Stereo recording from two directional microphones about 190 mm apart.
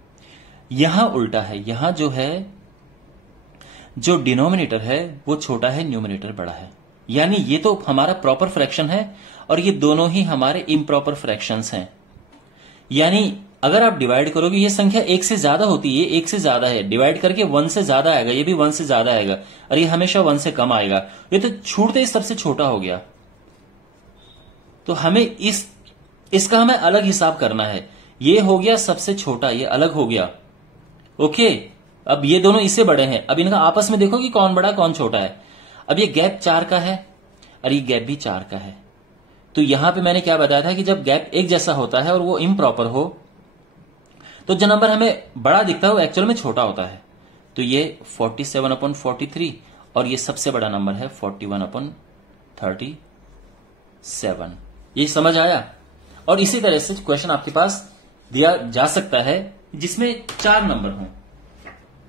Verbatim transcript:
यहां उल्टा है, यहां जो है जो डिनोमिनेटर है वो छोटा है, न्यूमिनेटर बड़ा है। यानी ये तो हमारा प्रॉपर फ्रैक्शन है और ये दोनों ही हमारे इम्प्रॉपर फ्रैक्शंस हैं। यानी अगर आप डिवाइड करोगे, ये संख्या एक से ज्यादा होती है, एक से ज्यादा है, डिवाइड करके वन से ज्यादा आएगा, ये भी वन से ज्यादा आएगा और ये हमेशा वन से कम आएगा। ये तो छूटते ही सबसे छोटा हो गया। तो हमें इस इसका हमें अलग हिसाब करना है। ये हो गया सबसे छोटा, ये अलग हो गया। ओके, अब ये दोनों इससे बड़े हैं, अब इनका आपस में देखो कि कौन बड़ा कौन छोटा है। अब ये गैप चार का है और ये गैप भी चार का है। तो यहां पे मैंने क्या बताया था कि जब गैप एक जैसा होता है और वो इम्प्रॉपर हो तो जो नंबर हमें बड़ा दिखता है वो एक्चुअल में छोटा होता है। तो ये forty seven upon forty three और ये सबसे बड़ा नंबर है forty one upon thirty seven. ये समझ आया? और इसी तरह से क्वेश्चन आपके पास दिया जा सकता है जिसमें चार नंबर हों।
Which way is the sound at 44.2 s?
30° right (ahead or behind).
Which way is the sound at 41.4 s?
25° right (ahead or behind).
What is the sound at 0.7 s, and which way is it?
Speech, 35° right (ahead or behind).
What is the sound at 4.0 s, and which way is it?
Speech, 35° right (ahead or behind).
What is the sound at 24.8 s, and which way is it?
Speech, 35° right (ahead or behind).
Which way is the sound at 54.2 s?
35° right (ahead or behind).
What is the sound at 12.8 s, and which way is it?
Speech, 30° right (ahead or behind).